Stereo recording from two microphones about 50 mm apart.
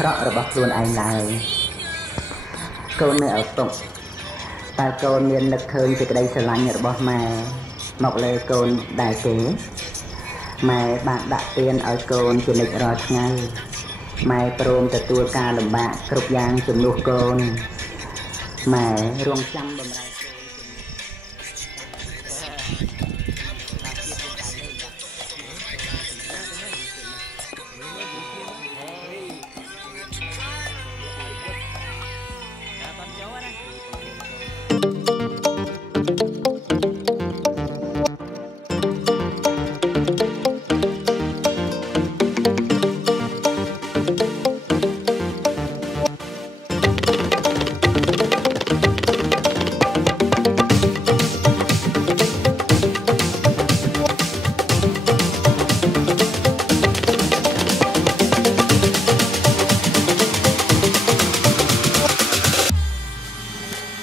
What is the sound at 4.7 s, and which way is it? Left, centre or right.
Speech, centre.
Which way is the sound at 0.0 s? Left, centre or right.
Centre.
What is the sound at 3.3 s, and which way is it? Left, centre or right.
Speech, centre.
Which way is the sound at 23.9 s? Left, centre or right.
Centre.